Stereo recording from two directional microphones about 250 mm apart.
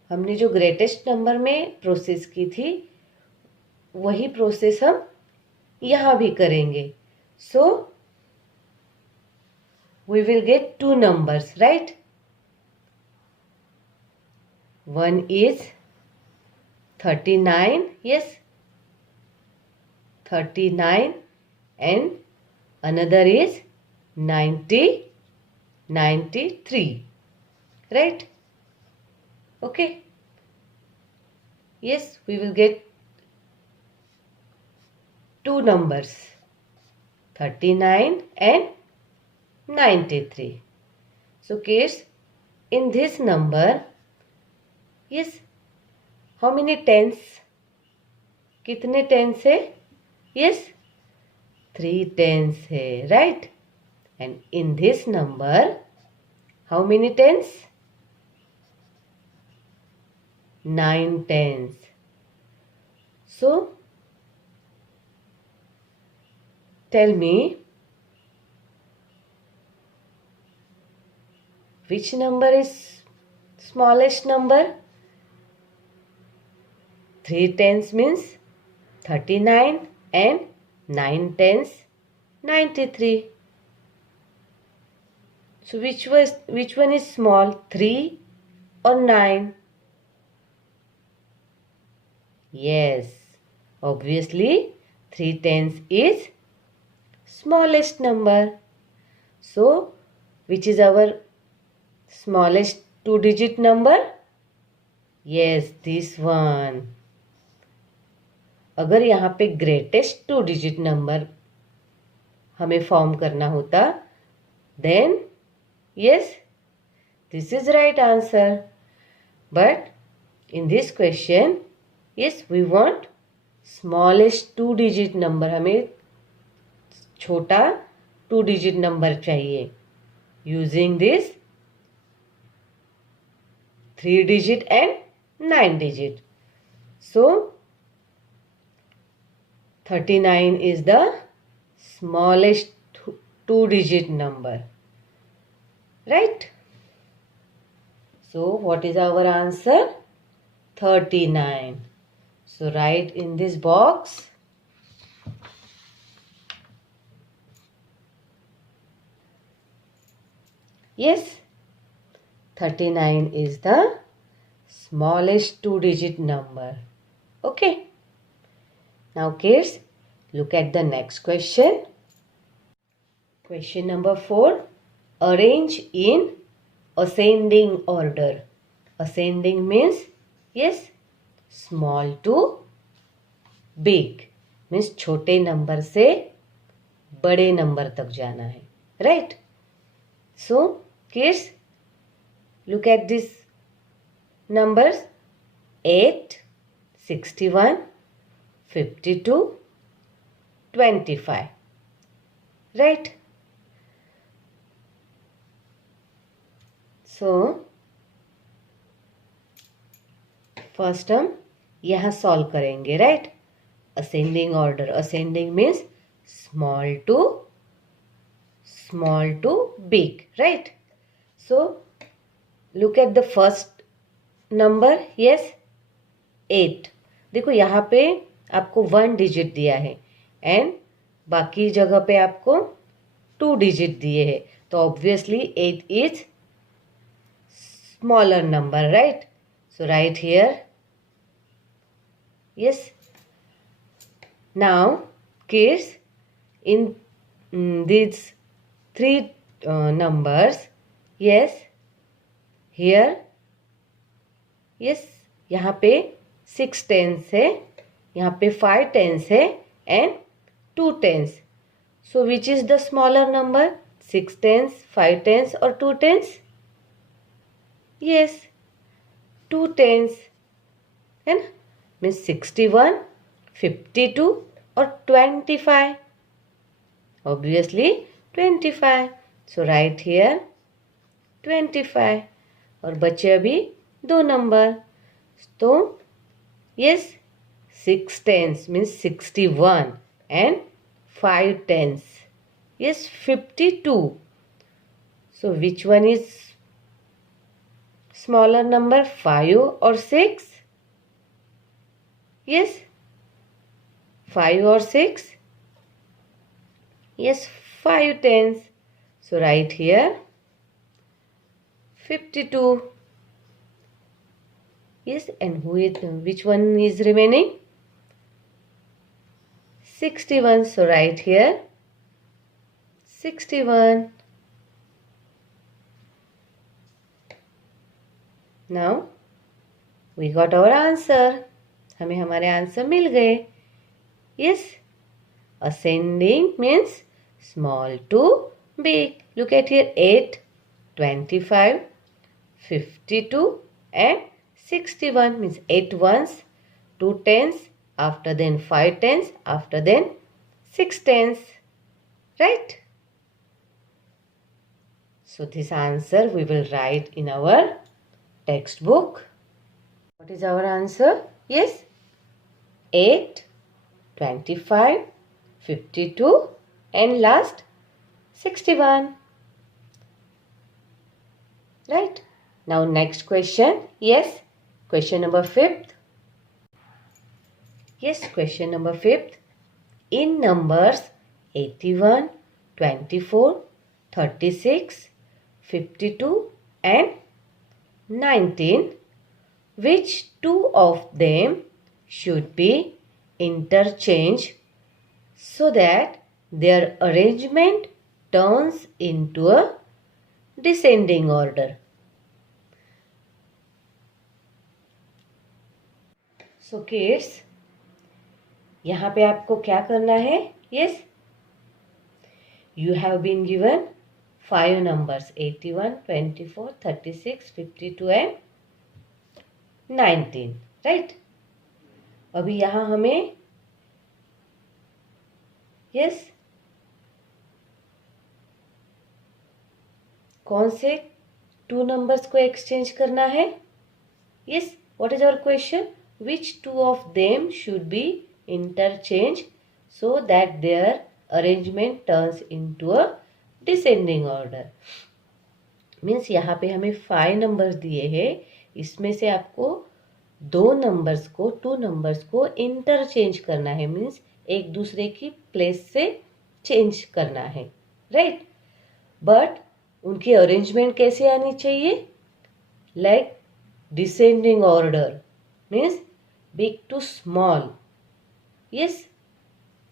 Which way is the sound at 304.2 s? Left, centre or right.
Right.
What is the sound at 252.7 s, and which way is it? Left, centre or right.
Speech, right.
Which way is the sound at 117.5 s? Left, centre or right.
Right.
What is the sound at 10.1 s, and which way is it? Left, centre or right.
A woman's voice, right.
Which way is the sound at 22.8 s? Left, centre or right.
Right.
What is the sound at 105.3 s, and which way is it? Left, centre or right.
Speech, right.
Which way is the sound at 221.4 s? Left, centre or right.
Right.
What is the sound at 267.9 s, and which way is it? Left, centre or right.
A woman's voice, right.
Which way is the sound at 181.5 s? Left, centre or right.
Right.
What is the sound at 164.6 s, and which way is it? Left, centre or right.
Speech, centre.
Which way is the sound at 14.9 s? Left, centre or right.
Right.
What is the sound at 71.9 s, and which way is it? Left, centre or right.
A woman's voice, right.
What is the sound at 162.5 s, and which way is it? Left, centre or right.
A woman's voice, centre.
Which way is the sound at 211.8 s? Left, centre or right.
Right.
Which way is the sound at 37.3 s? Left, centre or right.
Right.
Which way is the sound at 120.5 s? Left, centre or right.
Right.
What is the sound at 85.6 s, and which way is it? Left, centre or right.
A woman's voice, right.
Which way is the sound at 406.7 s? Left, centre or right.
Right.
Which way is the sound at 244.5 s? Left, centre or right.
Right.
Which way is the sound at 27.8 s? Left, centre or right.
Right.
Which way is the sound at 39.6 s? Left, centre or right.
Right.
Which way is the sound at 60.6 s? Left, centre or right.
Right.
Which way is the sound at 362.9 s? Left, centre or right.
Centre.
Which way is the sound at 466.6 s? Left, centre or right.
Right.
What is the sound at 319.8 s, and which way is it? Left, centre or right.
Speech, right.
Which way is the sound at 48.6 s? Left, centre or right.
Right.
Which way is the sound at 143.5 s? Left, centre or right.
Right.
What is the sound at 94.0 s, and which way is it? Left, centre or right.
Speech, right.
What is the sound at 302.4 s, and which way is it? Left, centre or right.
Speech, right.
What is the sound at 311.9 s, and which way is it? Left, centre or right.
A woman's voice, right.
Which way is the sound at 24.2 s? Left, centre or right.
Right.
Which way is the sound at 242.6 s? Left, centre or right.
Right.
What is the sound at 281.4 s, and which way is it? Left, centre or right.
Speech, right.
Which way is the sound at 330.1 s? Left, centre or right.
Right.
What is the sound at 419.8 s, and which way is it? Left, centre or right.
A woman's voice, right.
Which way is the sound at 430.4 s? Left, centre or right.
Right.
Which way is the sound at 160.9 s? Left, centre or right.
Centre.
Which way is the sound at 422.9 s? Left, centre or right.
Right.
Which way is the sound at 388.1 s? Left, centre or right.
Right.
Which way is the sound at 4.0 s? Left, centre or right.
Right.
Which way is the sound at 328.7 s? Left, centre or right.
Right.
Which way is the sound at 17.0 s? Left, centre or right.
Right.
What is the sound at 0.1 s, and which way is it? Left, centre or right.
A woman's voice, right.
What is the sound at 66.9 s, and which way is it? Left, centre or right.
Speech, right.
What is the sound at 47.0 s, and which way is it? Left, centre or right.
Speech, right.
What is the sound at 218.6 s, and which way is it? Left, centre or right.
A woman's voice, right.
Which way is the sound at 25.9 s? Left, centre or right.
Right.